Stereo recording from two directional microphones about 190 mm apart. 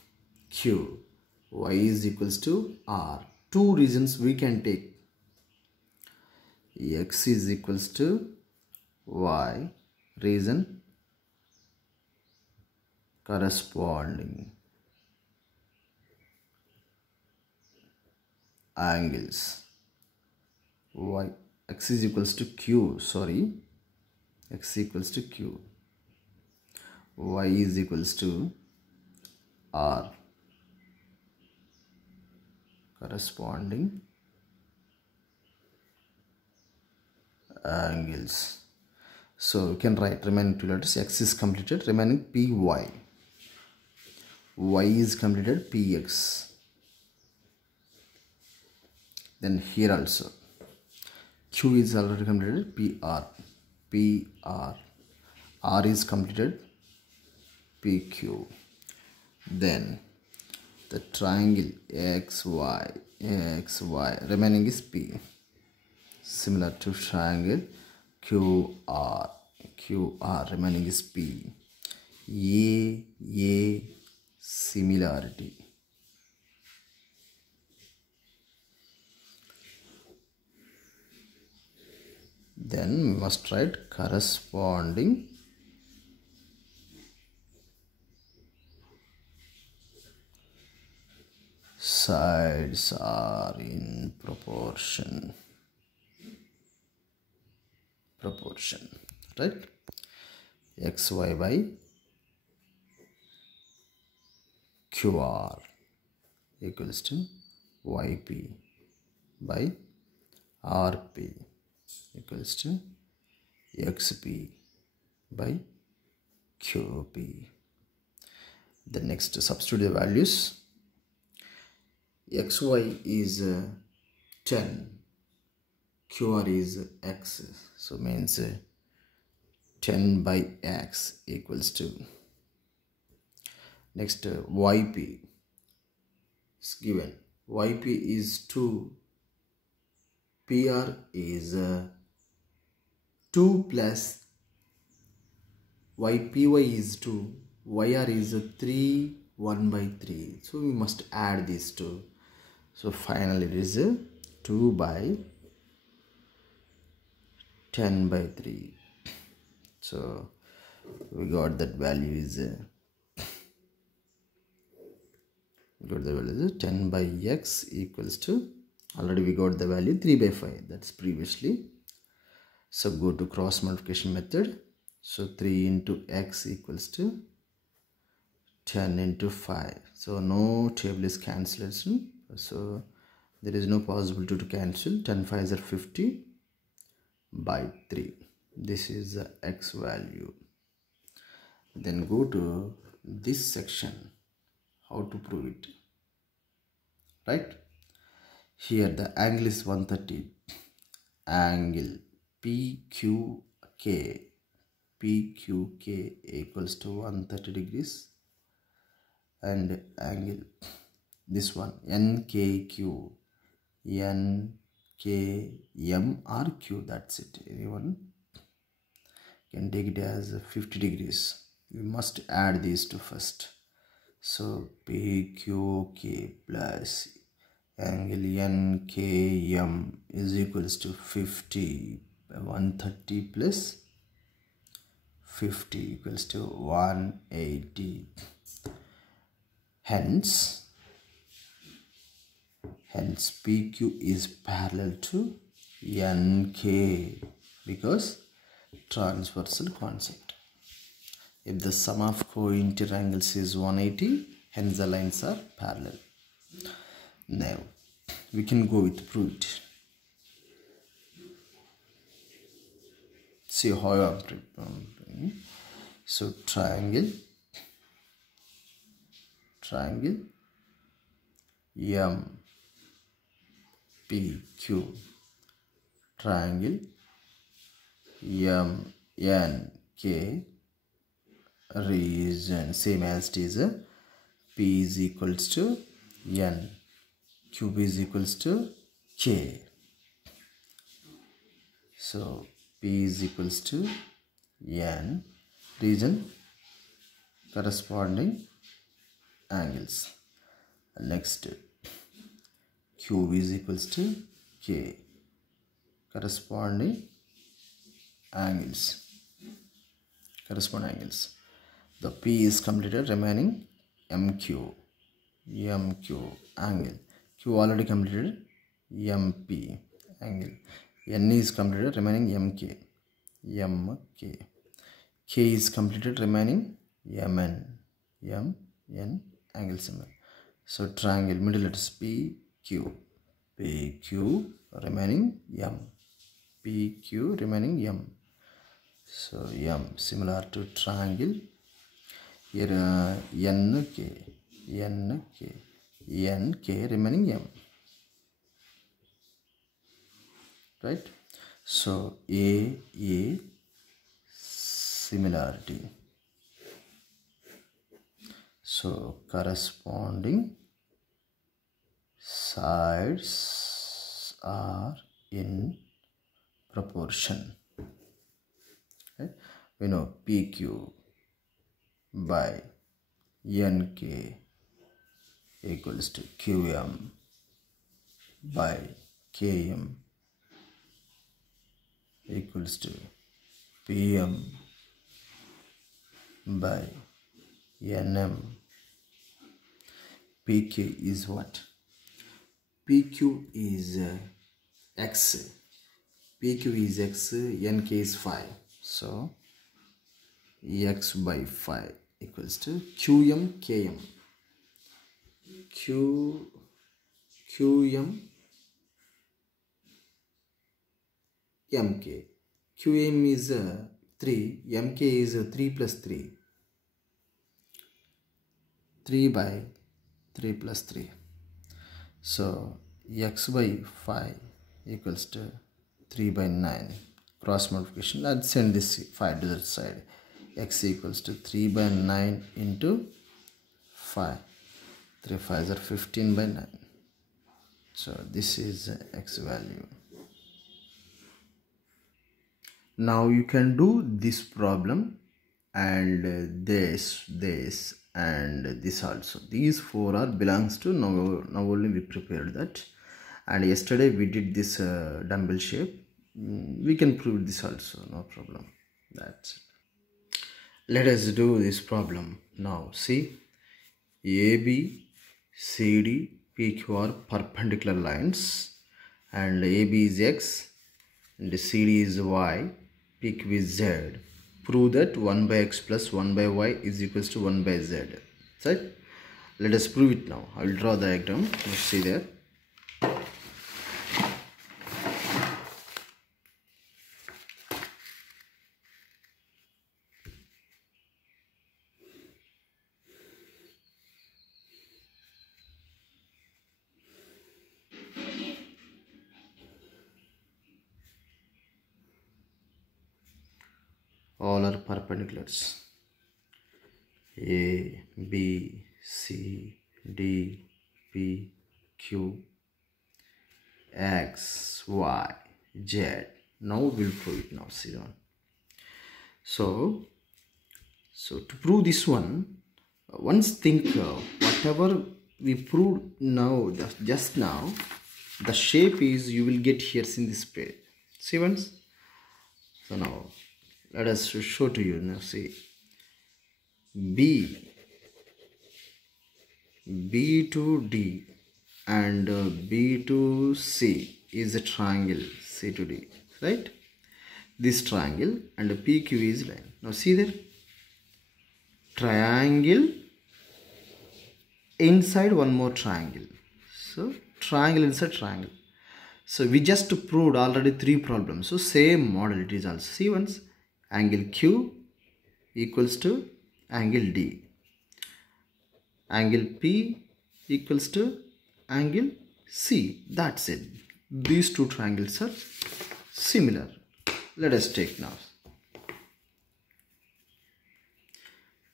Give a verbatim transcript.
Q. Y is equals to R. Two reasons we can take. X is equals to Y. Reason corresponding angles. Y. X is equals to Q. Sorry. X equals to Q. Y is equals to R. Corresponding angles. So you can write remaining two letters. X is completed, remaining P Y. Y is completed, P X. Then here also Q is already completed, P R. P R. R is completed, P Q. Then the triangle X Y, X Y, remaining is P. Similar to triangle Q R, Q R, remaining is P. A, A, similarity. Then we must write corresponding sides are in proportion. Proportion, right? X Y by Q R equals to Y P by R P equals to X P by Q P. The next substitute the values. X Y is uh, ten. Q R is X. So means uh, ten by X equals to. Next uh, Y P is given. Y P is two. P R is uh, two plus Y P Y is two. Y R is uh, three, one by three. So we must add these two. So finally it is uh, two by ten by three. So we got that value is uh, We got the value ten by x equals to, already we got the value three by five, that's previously. So go to cross multiplication method. So three into x equals to ten into five. So no table is cancellation. So there is no possibility to cancel. ten fives are fifty by three. This is the x value. Then go to this section. How to prove it? Right? Here the angle is one thirty. Angle P Q K. P Q K equals to one hundred thirty degrees. And angle, this one, N K Q. N K M or Q, that's it. Anyone can take it as fifty degrees. We must add these two first. So P Q K plus angle N K M is equals to fifty. one hundred thirty plus fifty equals to one hundred eighty. Hence, hence P Q is parallel to N K because transversal concept. If the sum of co-interangles is one hundred eighty, hence the lines are parallel. Now we can go with prove it. See how I'm preparing. So triangle, triangle M P Q, triangle M N K, region same as it is. P is equals to N, Q is equals to K. So P is equals to N, region corresponding angles. Next, Q is equals to K, corresponding angles corresponding angles. The P is completed, remaining M Q M Q angle. Q already completed, M P angle. N is completed, remaining M K M K. K is completed, remaining M N M N angle symbol. So triangle middle letters P Q P Q remaining M P Q remaining M. So M similar to triangle. Here uh, N K N K N K remaining M, right? So A A similarity. So corresponding sides are in proportion, right? We know P Q by N K equals to Q M by K M equals to P M by N M. P Q is what? P Q is uh, X. P Q is X, N K is five. So X by five equals to Q M K M. Q Q M M K. Q M is uh, three, M K is uh, three plus three. three by three plus three. So X by five equals to three by nine. Cross multiplication. Let's send this five to that side. X equals to three by nine into five. three fives are fifteen by nine. So this is X value. Now you can do this problem and this, this and this also. These four are belongs to now. Now only we prepared that, and yesterday we did this uh, dumbbell shape. We can prove this also, no problem. That's it. Let us do this problem now. See, A B C D P Q are perpendicular lines, and A B is X and C D is Y, P Q is Z. Prove that one by X plus one by Y is equals to one by Z. Right? Let us prove it now. I will draw the diagram. Let's see there. All are perpendiculars. A, B, C, D, P, Q, X, Y, Z. Now we'll prove it now. See on. So, so to prove this one, once think uh, whatever we proved now, just now, the shape is you will get here in this page. See once. So now let us show to you now. See, B, B to D and uh, B to C is a triangle, C to D, right? This triangle, and the P Q is line. Now see there, triangle inside one more triangle. So triangle inside triangle. So we just proved already three problems. So same model it is also. See once, angle Q equals to angle D, angle P equals to angle C. That's it. These two triangles are similar. Let us take now.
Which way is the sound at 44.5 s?
15° left (ahead or behind).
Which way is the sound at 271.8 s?
20° left (ahead or behind).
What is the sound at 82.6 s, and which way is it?
Speech, 25° left (ahead or behind).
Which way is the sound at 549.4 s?
5° left (ahead or behind).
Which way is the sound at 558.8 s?
Centre (ahead or behind).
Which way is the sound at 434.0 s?
20° left (ahead or behind).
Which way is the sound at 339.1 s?
25° left (ahead or behind).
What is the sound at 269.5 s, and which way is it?
Speech, 20° left (ahead or behind).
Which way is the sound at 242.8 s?
25° left (ahead or behind).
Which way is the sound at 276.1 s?
25° left (ahead or behind).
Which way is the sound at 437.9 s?
20° left (ahead or behind).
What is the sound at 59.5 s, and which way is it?
Speech, 30° left (ahead or behind).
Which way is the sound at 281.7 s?
20° left (ahead or behind).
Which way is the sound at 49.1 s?
15° left (ahead or behind).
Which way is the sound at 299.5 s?
20° left (ahead or behind).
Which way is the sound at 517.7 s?
5° left (ahead or behind).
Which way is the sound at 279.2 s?
25° left (ahead or behind).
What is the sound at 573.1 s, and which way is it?
Speech, centre (ahead or behind).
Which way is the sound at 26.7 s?
15° left (ahead or behind).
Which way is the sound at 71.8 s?
20° left (ahead or behind).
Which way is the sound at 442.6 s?
20° left (ahead or behind).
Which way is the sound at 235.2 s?
20° left (ahead or behind).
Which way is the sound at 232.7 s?
25° left (ahead or behind).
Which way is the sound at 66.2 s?
20° left (ahead or behind).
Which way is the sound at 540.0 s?
5° right (ahead or behind).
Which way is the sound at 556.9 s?
5° right (ahead or behind).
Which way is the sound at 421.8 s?
25° left (ahead or behind).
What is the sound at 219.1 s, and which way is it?
Speech, 20° left (ahead or behind).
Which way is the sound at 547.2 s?
Centre (ahead or behind).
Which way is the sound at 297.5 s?
20° left (ahead or behind).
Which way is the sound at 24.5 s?
15° left (ahead or behind).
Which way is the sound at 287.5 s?
25° left (ahead or behind).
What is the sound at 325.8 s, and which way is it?
Speech, 25° left (ahead or behind).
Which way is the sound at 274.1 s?
20° left (ahead or behind).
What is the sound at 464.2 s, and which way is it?
Speech, 5° left (ahead or behind).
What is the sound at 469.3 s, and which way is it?
Speech, 10° left (ahead or behind).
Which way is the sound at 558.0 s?
Centre (ahead or behind).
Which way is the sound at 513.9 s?
10° left (ahead or behind).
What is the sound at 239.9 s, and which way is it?
Speech, 25° left (ahead or behind).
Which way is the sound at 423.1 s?
25° left (ahead or behind).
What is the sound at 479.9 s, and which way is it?
Speech, 5° left (ahead or behind).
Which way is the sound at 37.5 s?
15° left (ahead or behind).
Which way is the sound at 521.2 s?
5° left (ahead or behind).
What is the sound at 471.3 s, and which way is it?
Speech, 5° left (ahead or behind).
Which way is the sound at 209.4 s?
25° left (ahead or behind).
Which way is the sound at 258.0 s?
30° left (ahead or behind).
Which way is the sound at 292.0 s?
25° left (ahead or behind).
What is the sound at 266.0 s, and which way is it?
Speech, 30° left (ahead or behind).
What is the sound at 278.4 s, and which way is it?
Speech, 20° left (ahead or behind).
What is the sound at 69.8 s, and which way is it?
Speech, 20° left (ahead or behind).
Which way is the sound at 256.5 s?
30° left (ahead or behind).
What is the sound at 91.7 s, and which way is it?
Speech, 20° left (ahead or behind).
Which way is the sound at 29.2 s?
15° left (ahead or behind).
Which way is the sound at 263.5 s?
30° left (ahead or behind).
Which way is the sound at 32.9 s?
10° left (ahead or behind).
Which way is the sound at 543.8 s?
Centre (ahead or behind).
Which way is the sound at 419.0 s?
25° left (ahead or behind).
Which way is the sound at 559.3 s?
Centre (ahead or behind).